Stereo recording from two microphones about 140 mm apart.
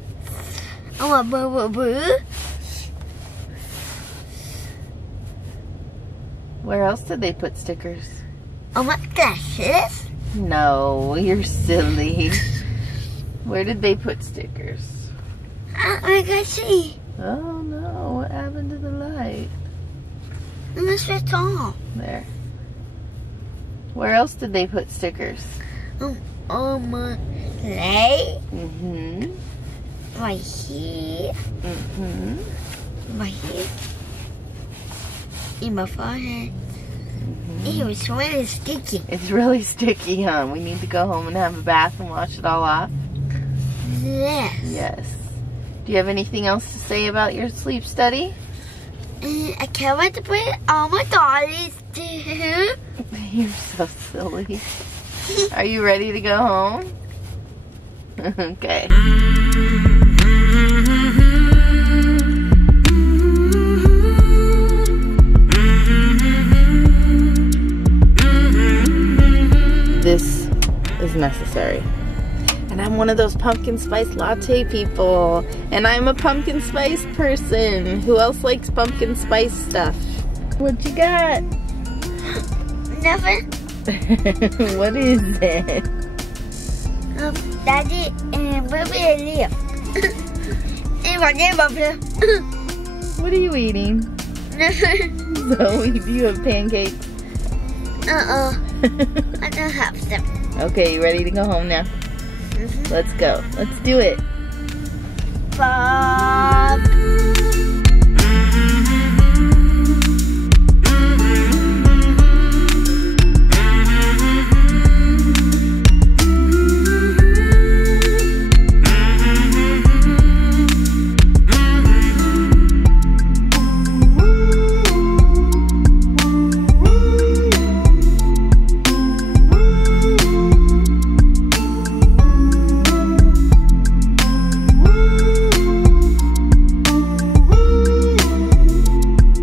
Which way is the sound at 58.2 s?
15° right (ahead or behind).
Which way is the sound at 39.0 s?
10° right (ahead or behind).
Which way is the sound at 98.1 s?
Centre (ahead or behind).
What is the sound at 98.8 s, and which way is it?
Speech, 15° right (ahead or behind).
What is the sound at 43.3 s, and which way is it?
Music, 10° left (ahead or behind).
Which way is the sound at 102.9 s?
15° right (ahead or behind).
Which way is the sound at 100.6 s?
15° right (ahead or behind).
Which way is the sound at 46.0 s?
15° right (ahead or behind).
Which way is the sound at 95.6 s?
15° right (ahead or behind).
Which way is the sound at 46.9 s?
10° right (ahead or behind).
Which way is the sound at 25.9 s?
5° left (ahead or behind).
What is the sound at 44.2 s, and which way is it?
Speech, centre (ahead or behind).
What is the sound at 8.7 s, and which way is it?
A child's voice, 5° left (ahead or behind).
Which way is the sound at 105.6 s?
Centre (ahead or behind).